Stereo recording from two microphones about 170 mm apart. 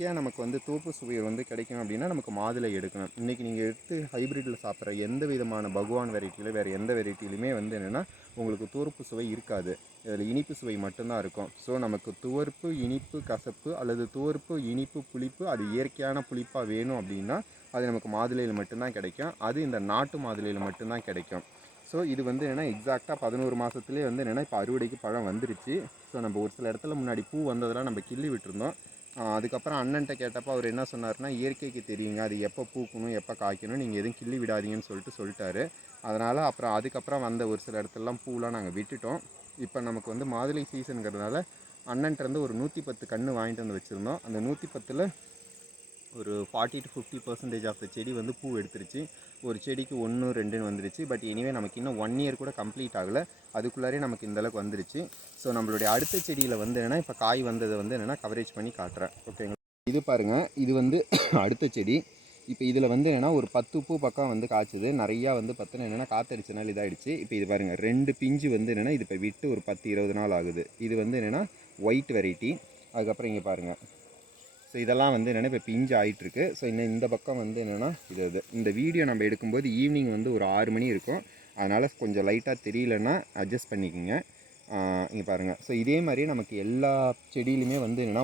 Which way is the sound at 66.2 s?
40° right (ahead or behind).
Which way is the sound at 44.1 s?
10° right (ahead or behind).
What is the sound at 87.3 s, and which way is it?
Speech, 30° right (ahead or behind).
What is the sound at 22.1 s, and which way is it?
Speech, 10° right (ahead or behind).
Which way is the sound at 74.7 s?
60° right (ahead or behind).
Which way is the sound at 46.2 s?
10° right (ahead or behind).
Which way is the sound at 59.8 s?
30° right (ahead or behind).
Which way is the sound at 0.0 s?
15° right (ahead or behind).